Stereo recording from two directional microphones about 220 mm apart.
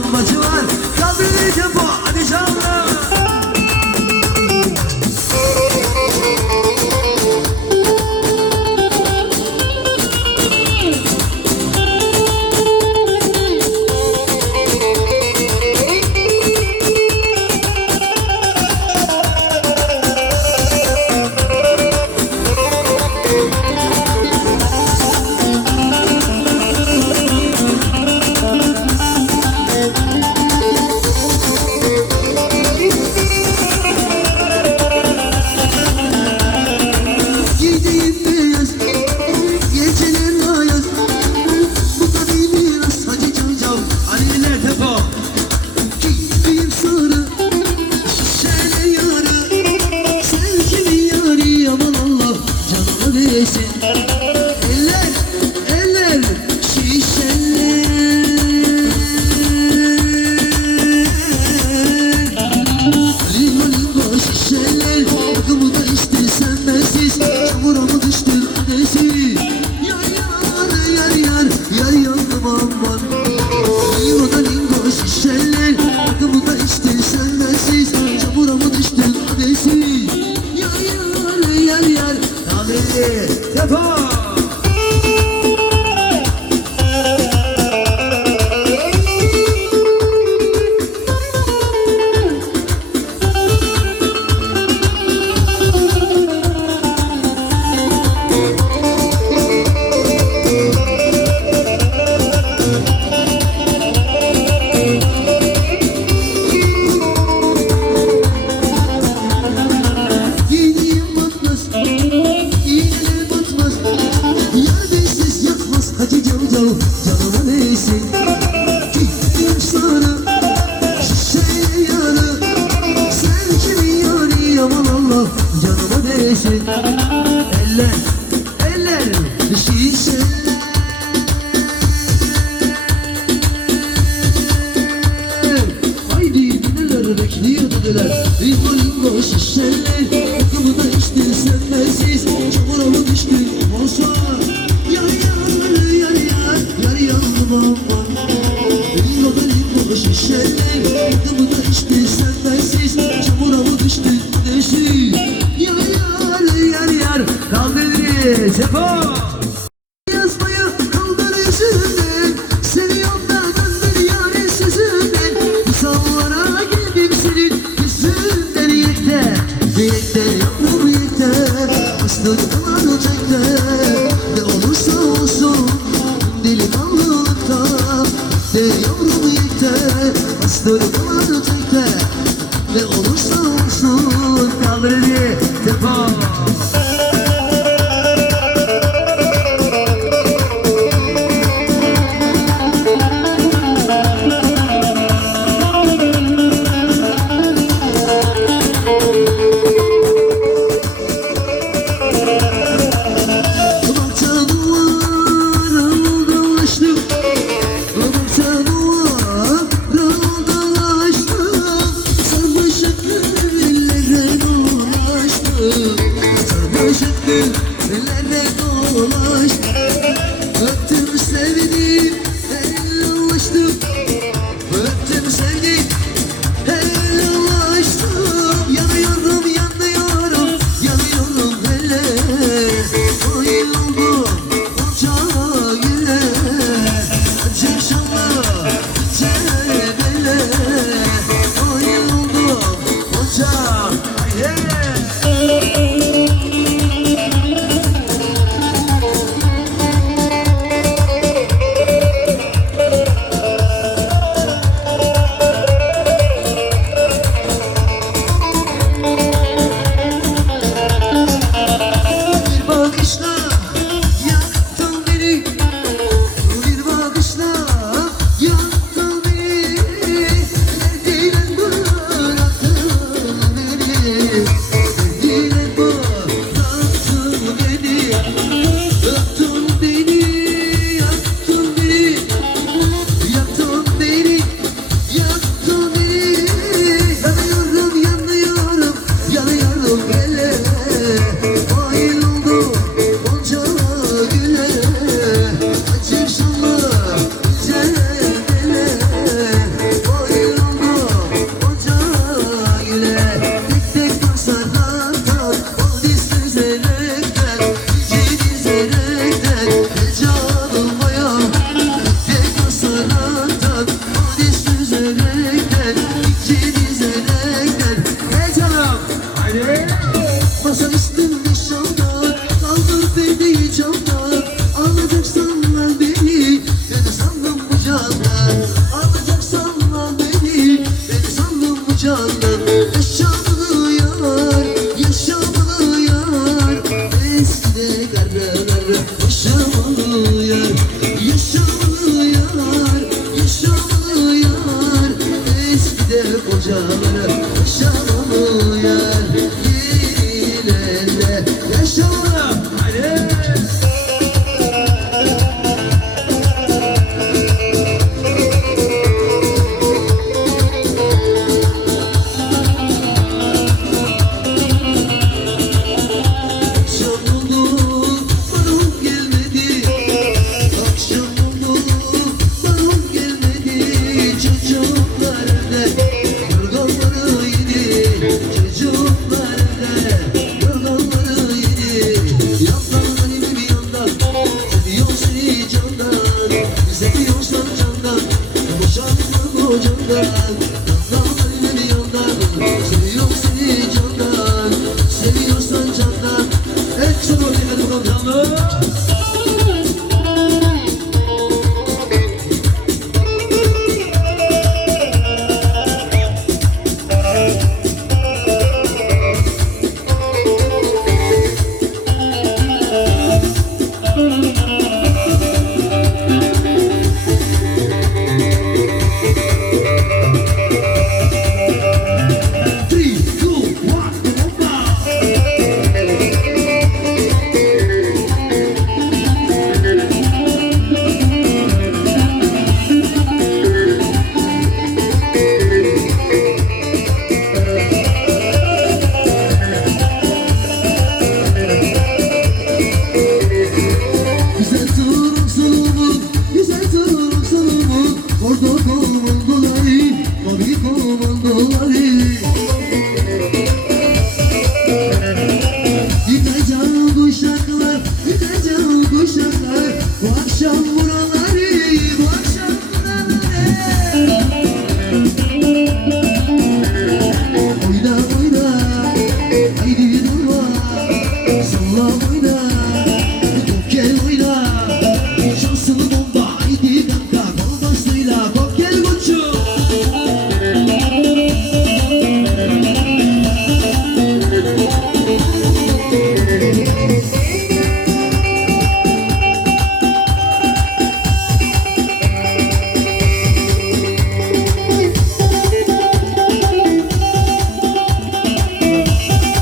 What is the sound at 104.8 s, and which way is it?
Music, 25° right (ahead or behind).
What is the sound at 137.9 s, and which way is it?
Music, 25° right (ahead or behind).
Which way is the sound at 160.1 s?
10° right (ahead or behind).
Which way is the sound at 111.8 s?
25° right (ahead or behind).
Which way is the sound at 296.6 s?
15° right (ahead or behind).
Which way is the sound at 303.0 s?
10° right (ahead or behind).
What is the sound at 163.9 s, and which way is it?
Music, 10° right (ahead or behind).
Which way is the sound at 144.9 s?
30° right (ahead or behind).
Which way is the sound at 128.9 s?
10° right (ahead or behind).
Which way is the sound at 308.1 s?
Centre (ahead or behind).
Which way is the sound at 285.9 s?
15° right (ahead or behind).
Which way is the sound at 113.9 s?
20° right (ahead or behind).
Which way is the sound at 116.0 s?
15° right (ahead or behind).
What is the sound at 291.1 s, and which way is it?
Music, 15° right (ahead or behind).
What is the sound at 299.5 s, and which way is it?
Music, 15° right (ahead or behind).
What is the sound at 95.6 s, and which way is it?
Music, 20° right (ahead or behind).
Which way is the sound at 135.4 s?
20° right (ahead or behind).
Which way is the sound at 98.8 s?
15° right (ahead or behind).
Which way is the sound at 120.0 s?
15° right (ahead or behind).